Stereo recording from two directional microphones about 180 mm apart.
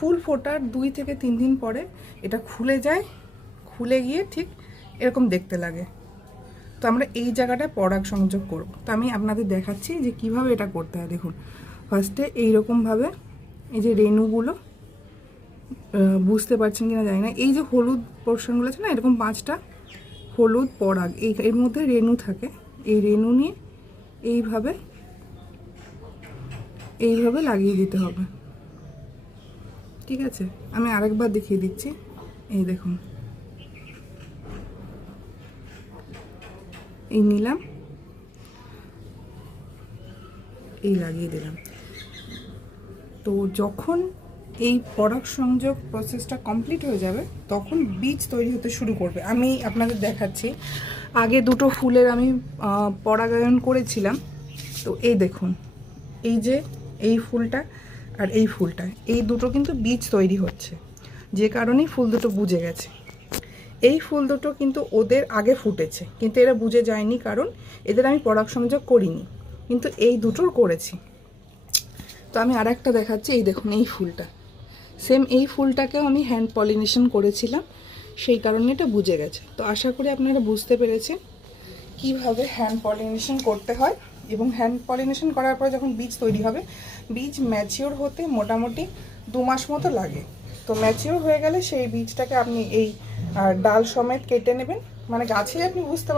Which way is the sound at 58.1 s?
10° left (ahead or behind).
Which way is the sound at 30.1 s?
10° left (ahead or behind).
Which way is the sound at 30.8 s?
20° left (ahead or behind).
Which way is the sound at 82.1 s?
30° left (ahead or behind).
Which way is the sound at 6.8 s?
5° left (ahead or behind).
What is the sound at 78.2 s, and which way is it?
Speech, 35° left (ahead or behind).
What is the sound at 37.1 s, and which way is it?
A woman's voice, 10° left (ahead or behind).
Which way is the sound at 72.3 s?
15° left (ahead or behind).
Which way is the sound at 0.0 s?
10° left (ahead or behind).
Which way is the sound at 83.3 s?
15° left (ahead or behind).